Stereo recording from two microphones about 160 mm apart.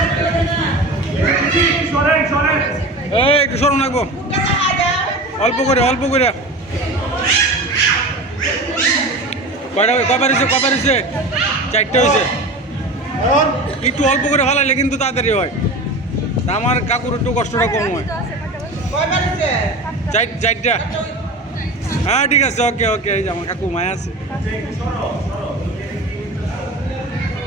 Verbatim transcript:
এই একটু সরম লাগবো, অল্প করে অল্প করে। কয়টা কবার হয়েছে কবার হয়েছে চারটে হয়েছে। একটু অল্প করে ফালাইলে কিন্তু তাড়াতাড়ি হয়, আমার কাকুর একটু কষ্টটা কম হয়। চারটা, হ্যাঁ ঠিক আছে, ওকে ওকে। এই যে আমার কাকু মায় আছে।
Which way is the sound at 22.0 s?
45° left (ahead or behind).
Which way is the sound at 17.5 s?
20° left (ahead or behind).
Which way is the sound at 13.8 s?
50° left (ahead or behind).